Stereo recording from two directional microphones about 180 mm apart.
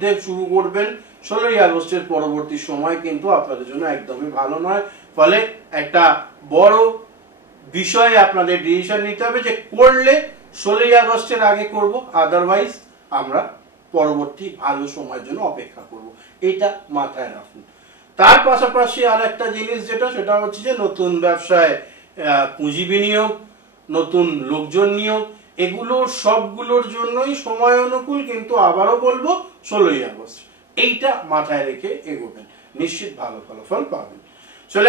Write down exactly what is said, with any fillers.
শুরু করবেন ষোলোই আগস্টের পরবর্তী সময় কিন্তু আপনাদের জন্য একদমই ভালো নয়। ফলে একটা বড় বিষয়ে আপনাদের ডিসিশন নিতে হবে যে করলে ষোলোই আগস্টের আগে করব, আদারওয়াইজ আমরা পরবর্তী ভালো সময়ের জন্য অপেক্ষা করব, এটা মাথায় রাখুন। তার পাশাপাশি আর একটা জিনিস যেটা সেটা হচ্ছে যে নতুন ব্যবসায় পুঁজি বিনিয়োগ, নতুন লোকজন নিয়োগ, এগুলো সবগুলোর জন্যই সময় অনুকূল, কিন্তু আবারও বলবো ষোলোই আগস্ট, এইটা মাথায় রেখে এগোবেন, নিশ্চিত ভালো ফলাফল পাবেন। চলে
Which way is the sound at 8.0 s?
10° right (ahead or behind).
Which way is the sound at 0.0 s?
10° right (ahead or behind).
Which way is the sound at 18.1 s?
15° right (ahead or behind).